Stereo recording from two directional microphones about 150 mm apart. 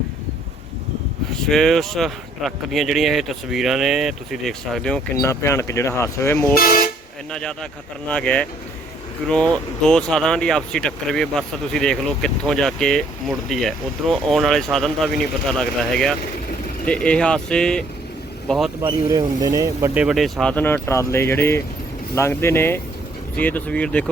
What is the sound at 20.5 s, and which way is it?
Speech, 15° left (ahead or behind).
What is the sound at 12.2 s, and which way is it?
Speech, 5° left (ahead or behind).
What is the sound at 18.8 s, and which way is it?
Speech, 25° right (ahead or behind).